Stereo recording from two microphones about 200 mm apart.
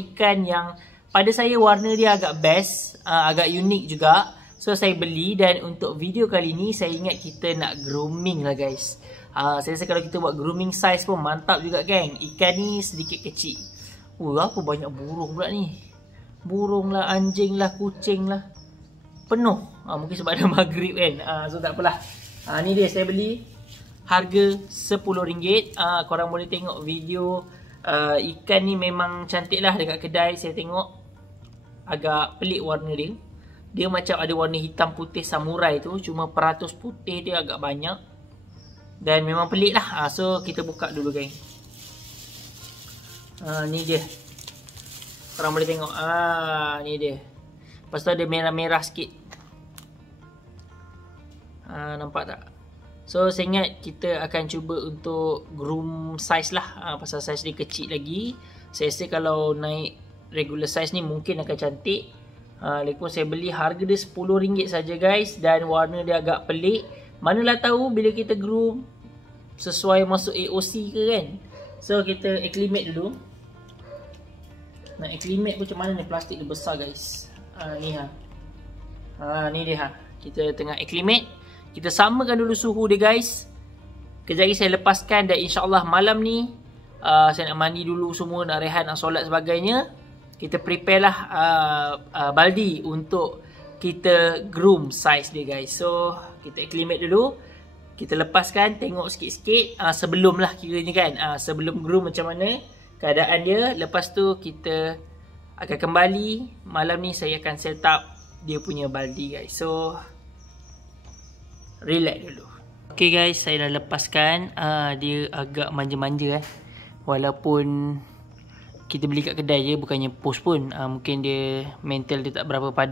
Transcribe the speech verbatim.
ikan yang pada saya warna dia agak best, uh, agak unik juga. So saya beli, dan untuk video kali ni saya ingat kita nak grooming lah guys. uh, Saya rasa kalau kita buat grooming size pun mantap juga geng. Ikan ni sedikit kecil. Uh, apa banyak burung pula ni. Burung lah, anjing lah, kucing lah, penuh. uh, Mungkin sebab ada maghrib kan. uh, So tak apalah. uh, Ni dia saya beli, harga sepuluh ringgit. uh, Korang boleh tengok video. uh, Ikan ni memang cantik lah dekat kedai. Saya tengok agak pelik warna dia. Dia macam ada warna hitam putih samurai tu, cuma peratus putih dia agak banyak. Dan memang pelik lah. ha, So kita buka dulu geng. ha, Ni dia. Korang boleh tengok. Ah, ni dia. Lepas tu ada merah-merah sikit. ha, Nampak tak? So saya ingat kita akan cuba untuk groom size lah. ha, Pasal size dia kecil lagi. Saya rasa kalau naik regular size ni mungkin akan cantik. ha, Lagipun saya beli, harga dia sepuluh ringgit saja guys. Dan warna dia agak pelik. Manalah tahu bila kita groom sesuai masuk A O C ke kan. So kita acclimate dulu. Nak acclimate pun macam mana ni, plastik dia besar guys. ha, Ni ha. ha Ni dia ha. Kita tengah acclimate. Kita samakan dulu suhu dia guys. Kejap lagi saya lepaskan. Dan insyaAllah malam ni uh, saya nak mandi dulu semua, nak rehat, nak solat sebagainya. Kita prepare lah uh, uh, baldi untuk kita groom size dia guys. So kita acclimate dulu. Kita lepaskan, tengok sikit-sikit uh, sebelum lah kiranya kan. uh, Sebelum groom macam mana keadaan dia. Lepas tu kita akan kembali. Malam ni saya akan set up dia punya baldi guys. So relax dulu. Okay guys, saya dah lepaskan. uh, Dia agak manja-manja eh. Walaupun kita beli kat kedai je, bukannya post pun. uh, Mungkin dia mental dia tak berapa padu.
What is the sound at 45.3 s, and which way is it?
Speech, centre (ahead or behind).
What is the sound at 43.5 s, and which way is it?
Speech, 10° right (ahead or behind).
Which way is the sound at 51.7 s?
Centre (ahead or behind).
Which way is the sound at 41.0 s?
5° right (ahead or behind).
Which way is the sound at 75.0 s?
20° right (ahead or behind).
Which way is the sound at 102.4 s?
10° right (ahead or behind).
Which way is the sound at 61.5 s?
Centre (ahead or behind).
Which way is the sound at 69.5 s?
5° right (ahead or behind).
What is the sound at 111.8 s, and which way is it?
Speech, 10° right (ahead or behind).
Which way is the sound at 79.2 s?
15° right (ahead or behind).